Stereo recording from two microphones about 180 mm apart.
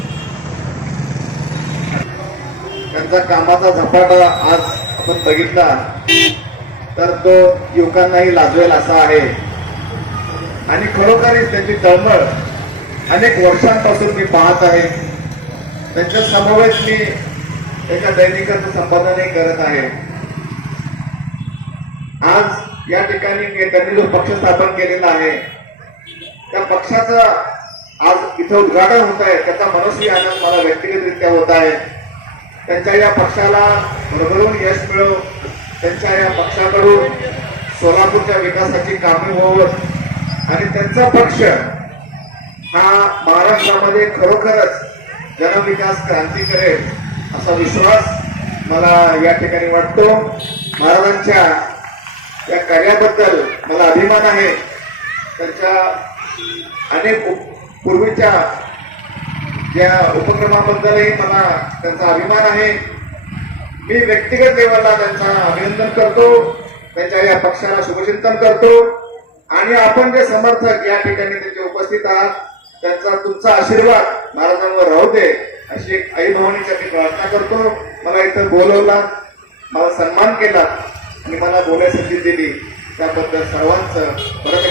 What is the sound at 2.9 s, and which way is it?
Speech, 60° right (ahead or behind).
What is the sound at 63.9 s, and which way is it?
A man's voice, 60° right (ahead or behind).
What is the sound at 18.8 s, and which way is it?
Speech, 65° right (ahead or behind).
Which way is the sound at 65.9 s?
55° right (ahead or behind).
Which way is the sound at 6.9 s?
60° right (ahead or behind).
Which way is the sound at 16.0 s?
70° right (ahead or behind).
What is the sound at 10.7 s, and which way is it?
Speech, 55° right (ahead or behind).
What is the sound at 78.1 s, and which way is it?
A man's voice, 60° right (ahead or behind).